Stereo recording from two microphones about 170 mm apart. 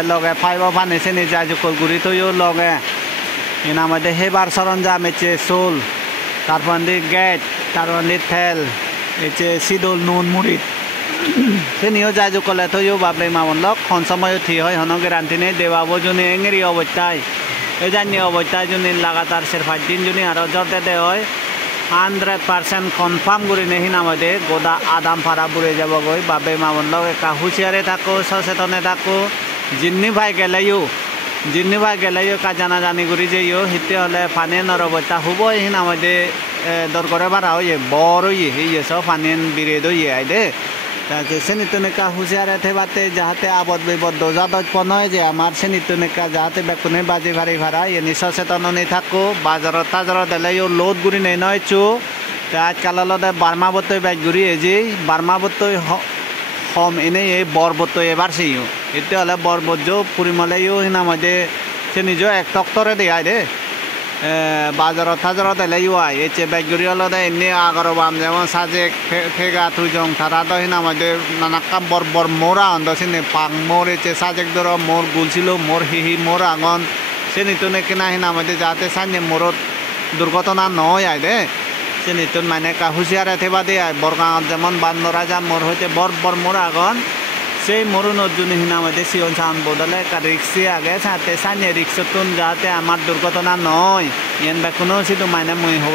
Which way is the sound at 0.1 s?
10° left (ahead or behind).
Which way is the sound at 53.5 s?
20° left (ahead or behind).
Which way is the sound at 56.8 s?
10° left (ahead or behind).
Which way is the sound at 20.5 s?
15° left (ahead or behind).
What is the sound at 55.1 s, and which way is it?
Speech, 25° left (ahead or behind).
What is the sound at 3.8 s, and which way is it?
Speech, 10° left (ahead or behind).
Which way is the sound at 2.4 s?
20° left (ahead or behind).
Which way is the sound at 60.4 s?
15° left (ahead or behind).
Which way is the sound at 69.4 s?
5° right (ahead or behind).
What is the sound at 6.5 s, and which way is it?
Speech, 15° left (ahead or behind).